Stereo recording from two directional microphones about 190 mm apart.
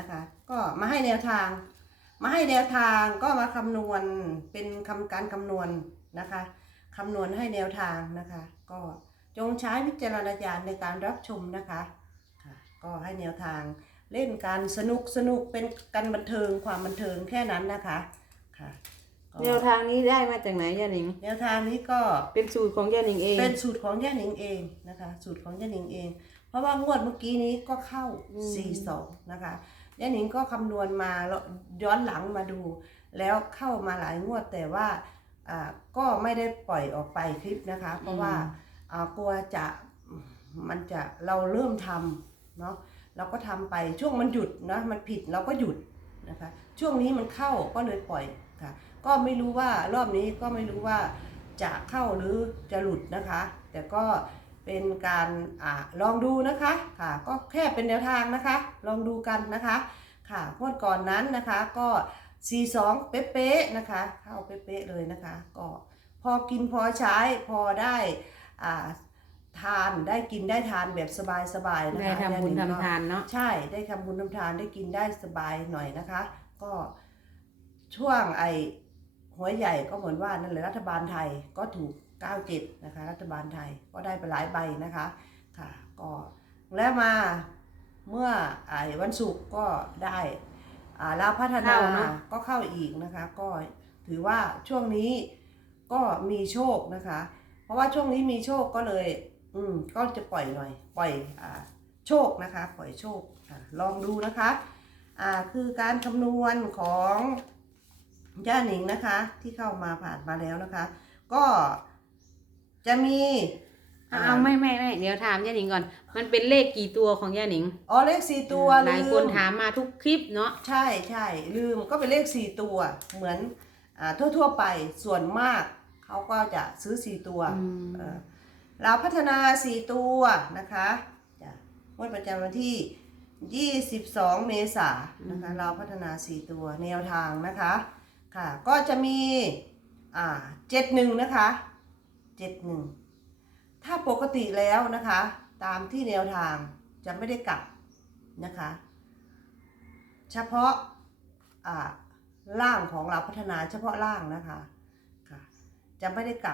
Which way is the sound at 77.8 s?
Centre (ahead or behind).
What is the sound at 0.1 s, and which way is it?
A woman's voice, 5° right (ahead or behind).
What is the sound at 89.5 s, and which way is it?
A woman's voice, centre (ahead or behind).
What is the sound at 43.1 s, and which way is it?
A woman's voice, centre (ahead or behind).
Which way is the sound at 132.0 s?
Centre (ahead or behind).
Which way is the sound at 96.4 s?
Centre (ahead or behind).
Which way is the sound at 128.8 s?
Centre (ahead or behind).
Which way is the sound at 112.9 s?
Centre (ahead or behind).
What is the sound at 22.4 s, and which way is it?
Speech, 15° right (ahead or behind).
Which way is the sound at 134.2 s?
Centre (ahead or behind).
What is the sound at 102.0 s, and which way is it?
A woman's voice, centre (ahead or behind).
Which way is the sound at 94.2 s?
Centre (ahead or behind).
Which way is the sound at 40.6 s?
Centre (ahead or behind).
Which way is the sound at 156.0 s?
Centre (ahead or behind).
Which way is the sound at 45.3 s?
Centre (ahead or behind).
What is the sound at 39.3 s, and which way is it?
A woman's voice, centre (ahead or behind).